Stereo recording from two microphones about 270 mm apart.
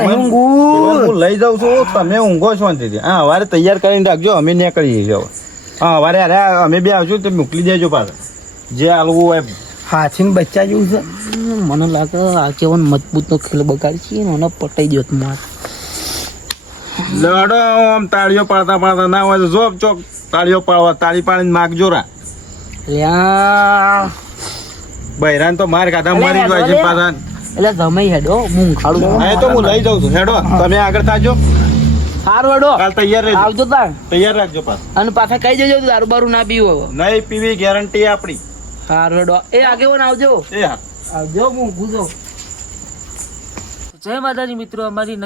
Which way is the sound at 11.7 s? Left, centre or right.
Centre.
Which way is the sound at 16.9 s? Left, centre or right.
Centre.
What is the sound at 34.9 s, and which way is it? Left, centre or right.
A man's voice, centre.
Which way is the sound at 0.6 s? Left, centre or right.
Centre.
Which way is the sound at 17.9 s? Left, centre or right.
Centre.